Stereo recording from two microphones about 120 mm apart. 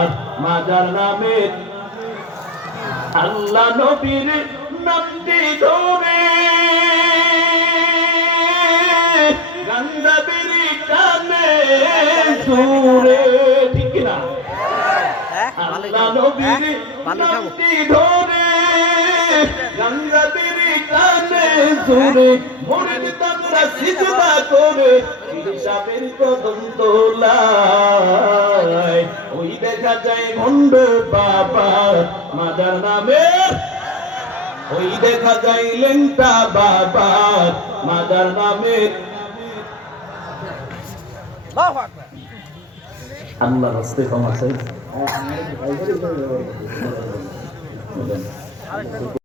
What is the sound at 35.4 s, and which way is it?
A man's voice, 80° right.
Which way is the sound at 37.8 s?
80° right.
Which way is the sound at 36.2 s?
90° right.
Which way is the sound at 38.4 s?
75° right (ahead or behind).